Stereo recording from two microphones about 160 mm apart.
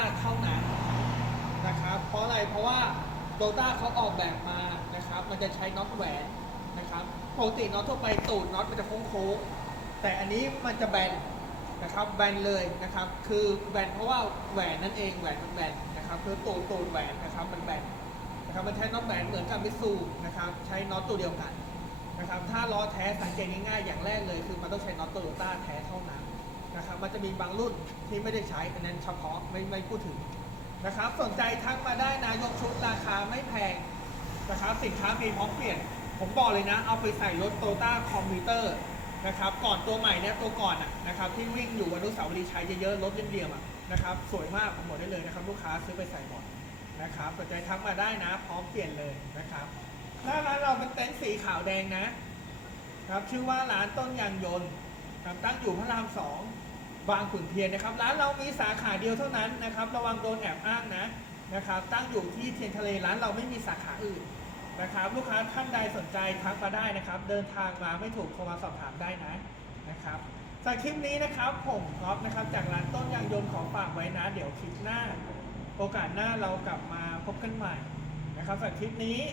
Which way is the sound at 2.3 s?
30° right (ahead or behind).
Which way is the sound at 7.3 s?
35° right (ahead or behind).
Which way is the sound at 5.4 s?
30° right (ahead or behind).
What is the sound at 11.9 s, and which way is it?
Speech, 20° right (ahead or behind).